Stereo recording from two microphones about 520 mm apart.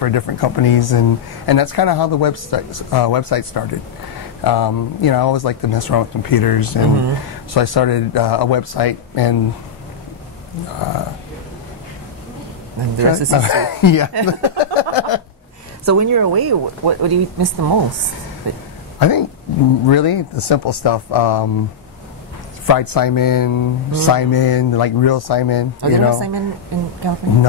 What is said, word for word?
for different companies, and, and that's kind of how the website, uh, website started. Um, you know, I always liked to mess around with computers, and mm-hmm. so I started uh, a website, and uh, and the rest is history. Yeah. So when you're away, what, what do you miss the most? I think really the simple stuff. Um, fried Simon, mm. Simon, like real Simon. Oh, you know? Simon in California? No.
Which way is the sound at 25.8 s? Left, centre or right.
Right.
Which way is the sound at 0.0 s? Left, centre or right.
Left.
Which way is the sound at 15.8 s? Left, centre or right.
Right.